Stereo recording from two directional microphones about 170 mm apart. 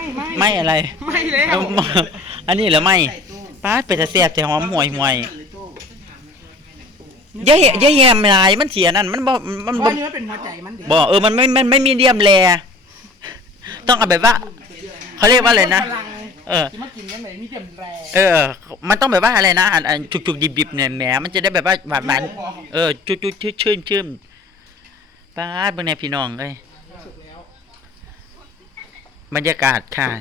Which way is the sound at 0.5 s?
25° right (ahead or behind).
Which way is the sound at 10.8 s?
30° right (ahead or behind).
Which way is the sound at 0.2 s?
15° right (ahead or behind).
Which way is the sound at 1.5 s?
30° right (ahead or behind).